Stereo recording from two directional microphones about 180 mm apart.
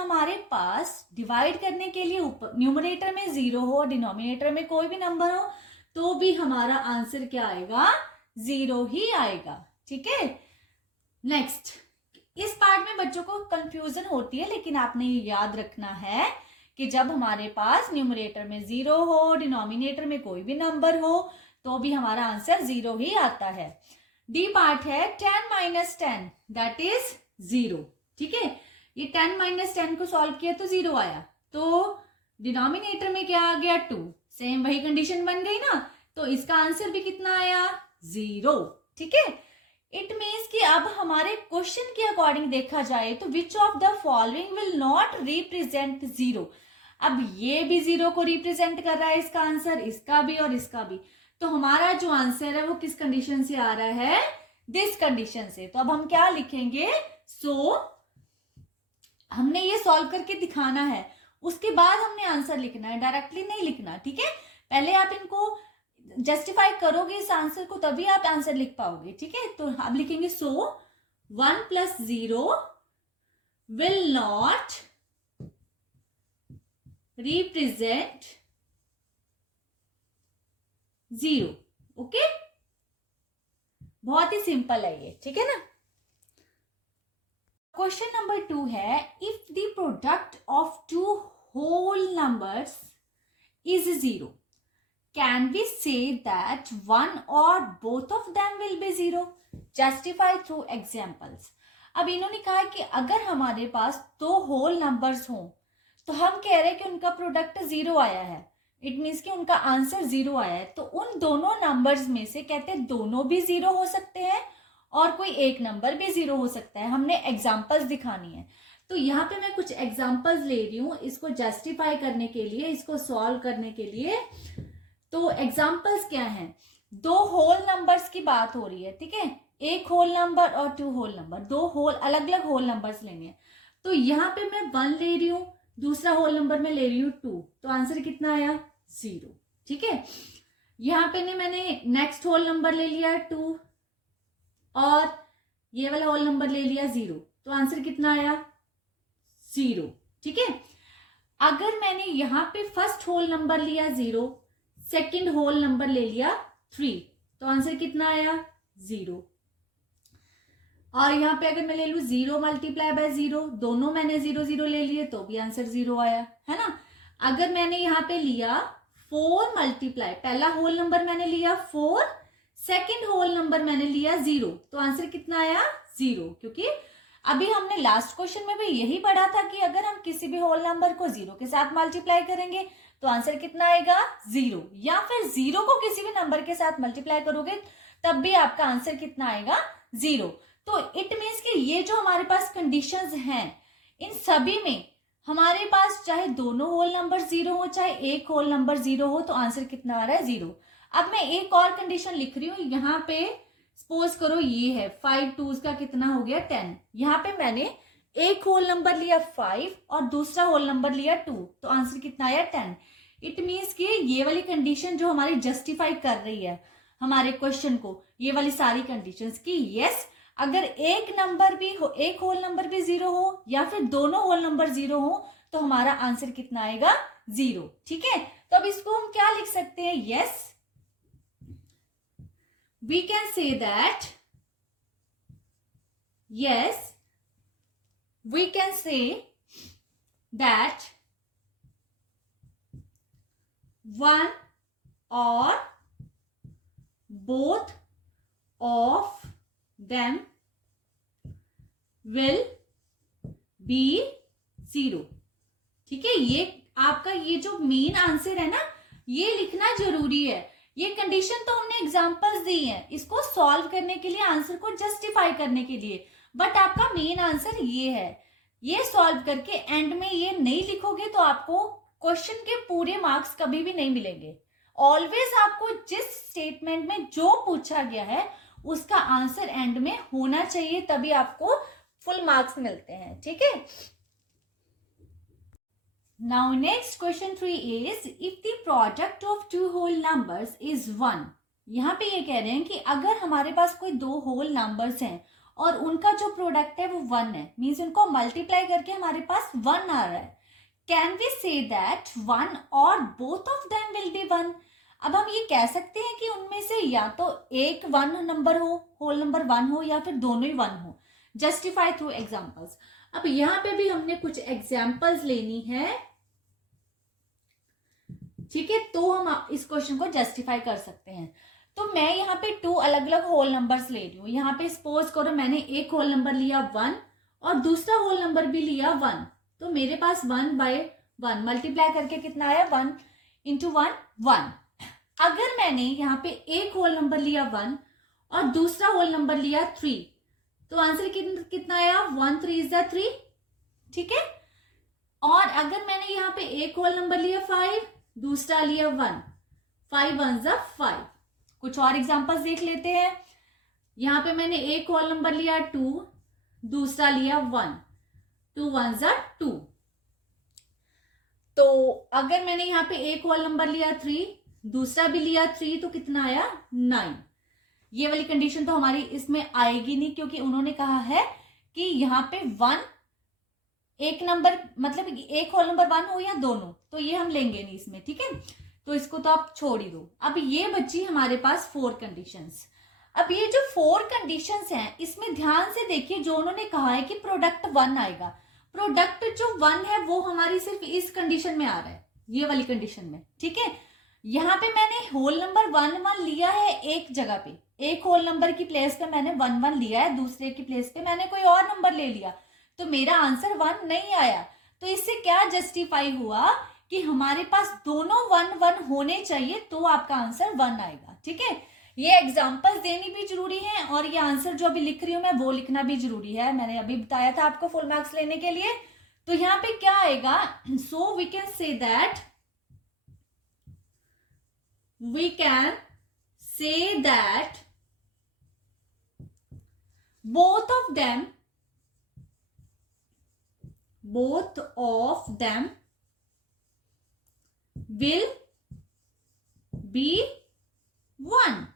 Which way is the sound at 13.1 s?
40° left (ahead or behind).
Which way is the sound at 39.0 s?
45° left (ahead or behind).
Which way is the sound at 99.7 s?
45° left (ahead or behind).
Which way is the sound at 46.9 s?
35° left (ahead or behind).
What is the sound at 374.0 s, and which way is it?
A woman's voice, 35° left (ahead or behind).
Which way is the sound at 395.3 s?
30° left (ahead or behind).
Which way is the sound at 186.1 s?
40° left (ahead or behind).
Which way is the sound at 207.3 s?
55° left (ahead or behind).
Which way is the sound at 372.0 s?
35° left (ahead or behind).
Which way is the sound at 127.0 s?
35° left (ahead or behind).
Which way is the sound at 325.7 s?
30° left (ahead or behind).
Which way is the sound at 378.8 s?
35° left (ahead or behind).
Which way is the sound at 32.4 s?
30° left (ahead or behind).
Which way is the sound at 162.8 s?
30° left (ahead or behind).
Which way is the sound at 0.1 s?
40° left (ahead or behind).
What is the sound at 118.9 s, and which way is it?
A woman's voice, 25° left (ahead or behind).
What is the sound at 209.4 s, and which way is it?
A woman's voice, 45° left (ahead or behind).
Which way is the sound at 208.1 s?
80° left.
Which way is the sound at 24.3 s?
35° left (ahead or behind).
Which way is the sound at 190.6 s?
40° left (ahead or behind).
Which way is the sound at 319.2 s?
25° left (ahead or behind).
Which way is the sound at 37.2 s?
35° left (ahead or behind).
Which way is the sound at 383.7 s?
40° left (ahead or behind).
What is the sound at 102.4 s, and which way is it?
A woman's voice, 40° left (ahead or behind).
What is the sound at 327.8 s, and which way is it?
A woman's voice, 25° left (ahead or behind).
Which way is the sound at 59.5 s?
35° left (ahead or behind).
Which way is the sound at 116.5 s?
35° left (ahead or behind).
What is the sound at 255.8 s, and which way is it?
A child's voice, 30° left (ahead or behind).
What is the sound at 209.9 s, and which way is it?
A woman's voice, 30° left (ahead or behind).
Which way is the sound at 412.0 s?
45° left (ahead or behind).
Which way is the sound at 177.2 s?
35° left (ahead or behind).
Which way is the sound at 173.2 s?
30° left (ahead or behind).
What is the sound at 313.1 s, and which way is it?
A woman's voice, 25° left (ahead or behind).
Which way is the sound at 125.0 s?
25° left (ahead or behind).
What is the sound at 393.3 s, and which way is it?
A child's voice, 35° left (ahead or behind).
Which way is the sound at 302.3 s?
35° left (ahead or behind).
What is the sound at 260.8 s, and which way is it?
A woman's voice, 35° left (ahead or behind).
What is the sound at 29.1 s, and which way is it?
A woman's voice, 35° left (ahead or behind).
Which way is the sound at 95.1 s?
35° left (ahead or behind).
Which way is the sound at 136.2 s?
25° left (ahead or behind).